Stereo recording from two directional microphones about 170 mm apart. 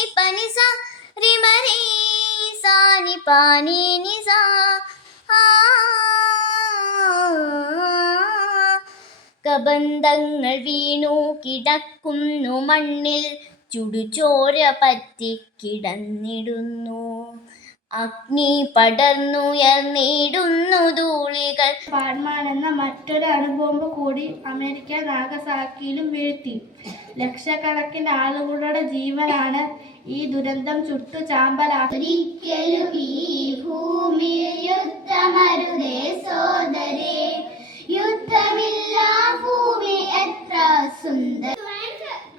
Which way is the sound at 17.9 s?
25° left (ahead or behind).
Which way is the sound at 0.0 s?
30° left (ahead or behind).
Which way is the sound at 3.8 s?
25° left (ahead or behind).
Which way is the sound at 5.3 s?
25° left (ahead or behind).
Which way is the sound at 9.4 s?
30° left (ahead or behind).